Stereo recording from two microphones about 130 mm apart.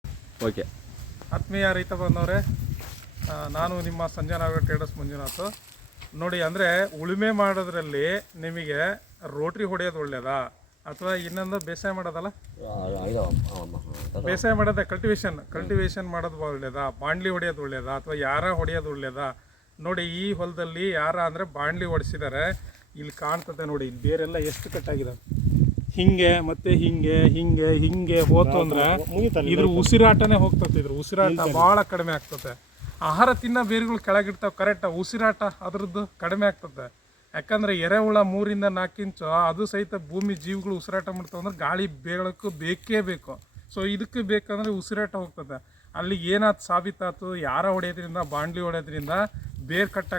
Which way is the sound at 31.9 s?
10° left (ahead or behind).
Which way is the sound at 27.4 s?
30° left (ahead or behind).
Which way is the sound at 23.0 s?
15° left (ahead or behind).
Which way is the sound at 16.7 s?
Centre (ahead or behind).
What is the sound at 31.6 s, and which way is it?
Speech, 25° left (ahead or behind).